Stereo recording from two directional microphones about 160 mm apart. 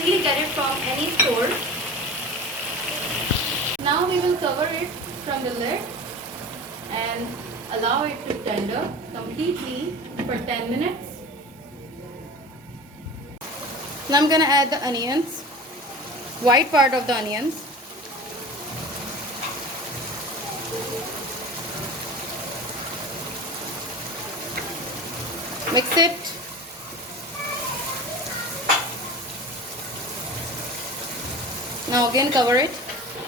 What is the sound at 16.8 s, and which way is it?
A woman's voice, 25° right (ahead or behind).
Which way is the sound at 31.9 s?
25° right (ahead or behind).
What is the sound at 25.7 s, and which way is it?
A woman's voice, 25° right (ahead or behind).